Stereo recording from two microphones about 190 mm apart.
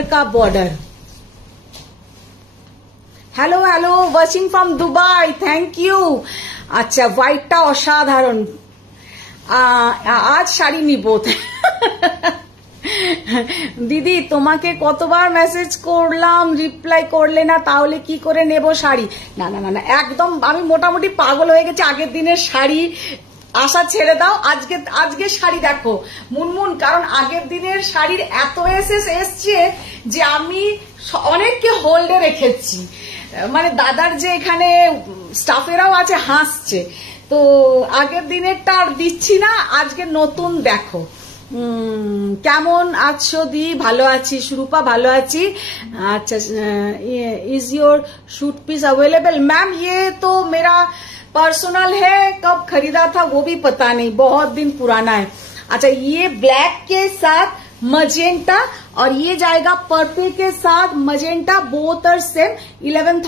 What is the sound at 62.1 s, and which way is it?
A woman's voice, 65° left (ahead or behind).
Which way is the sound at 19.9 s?
65° left (ahead or behind).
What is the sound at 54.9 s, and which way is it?
A woman's voice, 70° left (ahead or behind).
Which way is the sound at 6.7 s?
60° left (ahead or behind).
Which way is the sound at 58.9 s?
10° left (ahead or behind).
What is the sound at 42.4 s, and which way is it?
A woman's voice, 5° right (ahead or behind).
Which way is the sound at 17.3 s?
65° left (ahead or behind).